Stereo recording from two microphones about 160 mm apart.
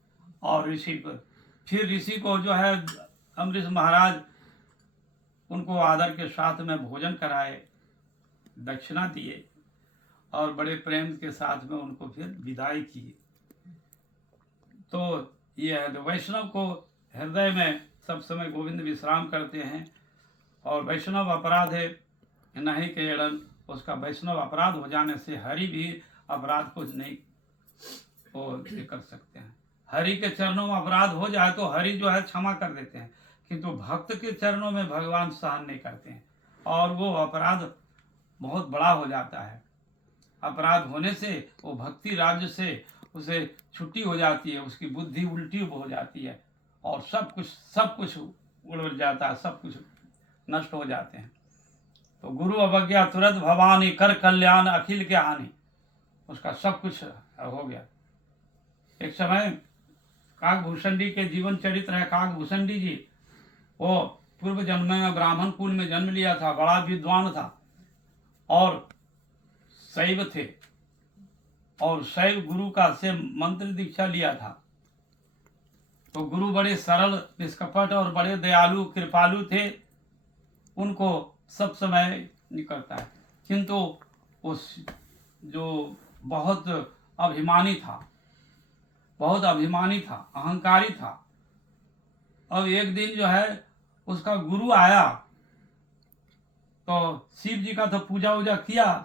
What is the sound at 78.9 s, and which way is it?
Speech, 35° left (ahead or behind).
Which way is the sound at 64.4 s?
30° left (ahead or behind).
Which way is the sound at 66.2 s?
35° left (ahead or behind).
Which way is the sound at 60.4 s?
40° left (ahead or behind).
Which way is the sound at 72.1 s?
25° left (ahead or behind).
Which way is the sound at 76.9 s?
30° left (ahead or behind).